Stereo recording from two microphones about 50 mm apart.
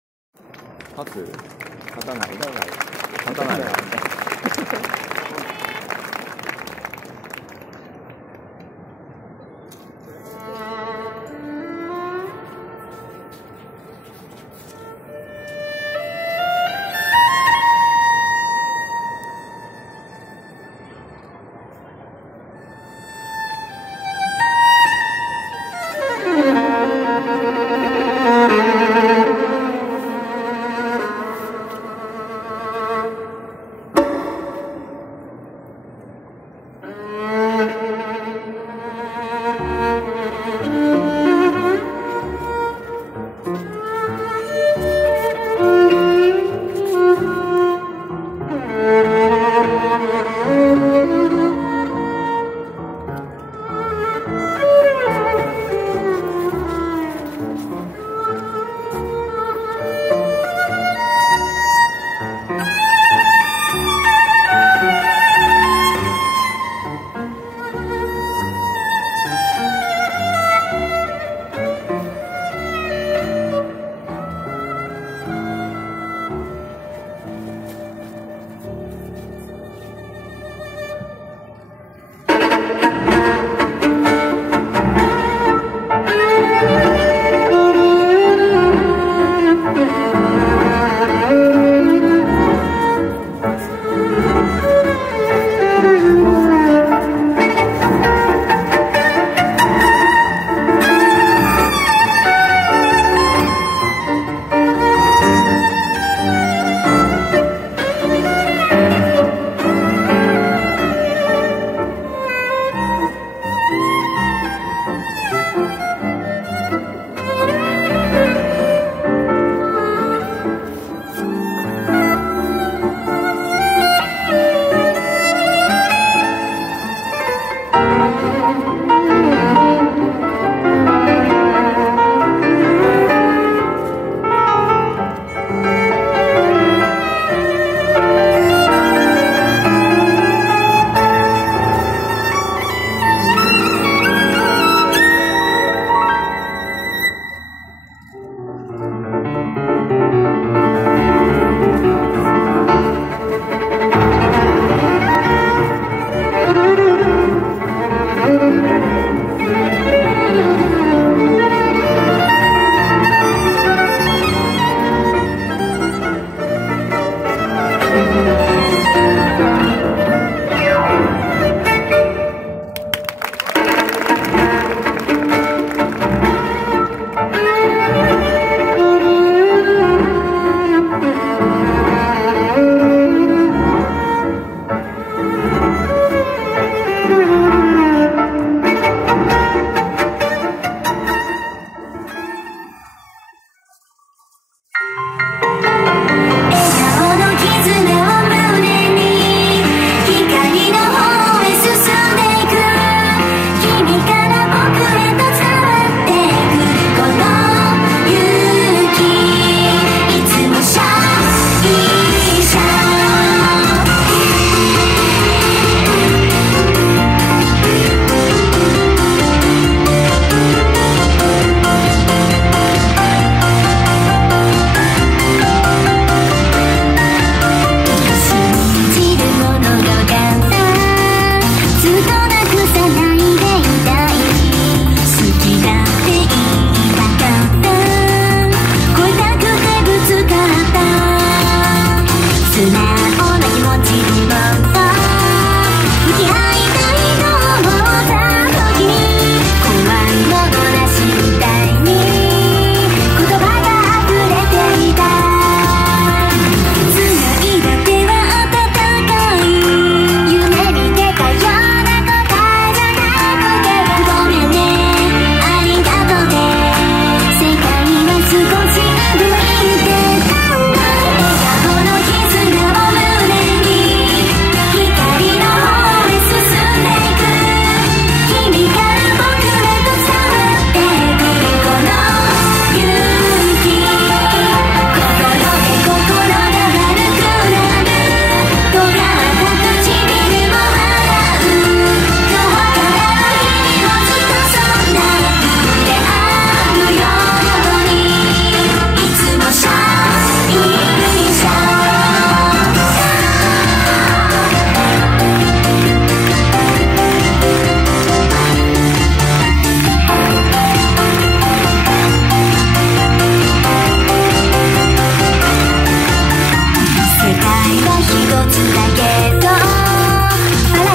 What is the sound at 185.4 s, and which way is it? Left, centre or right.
Violin, right.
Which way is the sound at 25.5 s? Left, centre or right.
Centre.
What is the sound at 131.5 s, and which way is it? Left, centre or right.
Music, right.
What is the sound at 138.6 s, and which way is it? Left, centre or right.
Music, centre.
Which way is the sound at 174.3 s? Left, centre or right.
Right.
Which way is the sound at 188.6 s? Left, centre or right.
Right.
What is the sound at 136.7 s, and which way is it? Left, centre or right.
Music, centre.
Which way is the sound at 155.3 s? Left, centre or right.
Right.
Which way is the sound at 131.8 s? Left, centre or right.
Centre.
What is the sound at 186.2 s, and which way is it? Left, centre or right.
Music, right.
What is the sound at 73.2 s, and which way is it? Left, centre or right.
Music, centre.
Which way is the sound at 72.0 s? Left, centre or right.
Right.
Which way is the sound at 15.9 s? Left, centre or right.
Right.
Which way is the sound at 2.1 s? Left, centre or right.
Right.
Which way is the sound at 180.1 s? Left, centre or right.
Right.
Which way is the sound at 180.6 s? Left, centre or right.
Centre.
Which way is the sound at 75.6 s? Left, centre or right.
Centre.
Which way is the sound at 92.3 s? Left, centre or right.
Centre.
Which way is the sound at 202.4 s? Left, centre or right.
Right.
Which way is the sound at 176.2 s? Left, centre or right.
Right.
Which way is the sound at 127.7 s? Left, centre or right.
Right.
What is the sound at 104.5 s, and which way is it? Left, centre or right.
Violin, centre.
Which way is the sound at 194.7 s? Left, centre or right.
Centre.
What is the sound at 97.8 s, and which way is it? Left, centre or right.
Music, right.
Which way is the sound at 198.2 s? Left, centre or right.
Right.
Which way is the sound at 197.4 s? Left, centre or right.
Centre.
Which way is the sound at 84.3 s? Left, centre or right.
Right.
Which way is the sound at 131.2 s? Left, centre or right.
Centre.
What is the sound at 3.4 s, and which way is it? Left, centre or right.
Applause, right.